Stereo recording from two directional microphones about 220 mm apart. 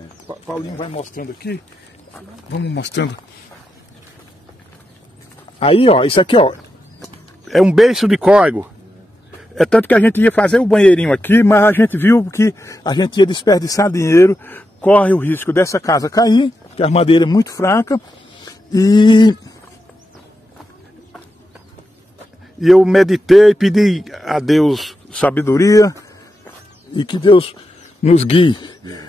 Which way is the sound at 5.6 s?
25° left (ahead or behind).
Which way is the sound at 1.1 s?
45° left (ahead or behind).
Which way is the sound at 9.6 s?
5° left (ahead or behind).